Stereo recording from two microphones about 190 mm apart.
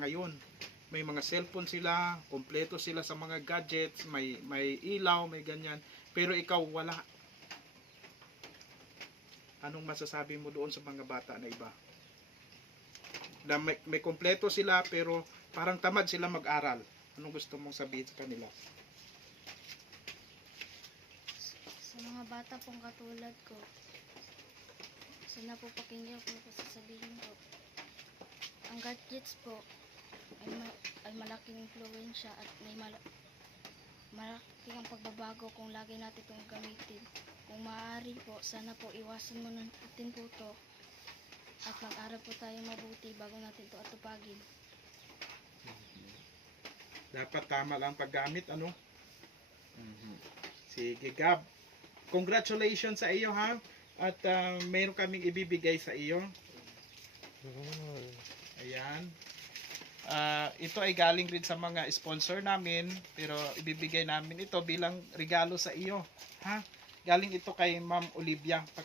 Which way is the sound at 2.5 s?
10° right (ahead or behind).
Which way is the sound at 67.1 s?
5° right (ahead or behind).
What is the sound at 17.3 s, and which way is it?
Speech, 15° right (ahead or behind).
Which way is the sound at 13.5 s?
10° right (ahead or behind).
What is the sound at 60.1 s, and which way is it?
Speech, centre (ahead or behind).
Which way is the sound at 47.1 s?
60° right (ahead or behind).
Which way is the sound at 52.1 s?
60° right (ahead or behind).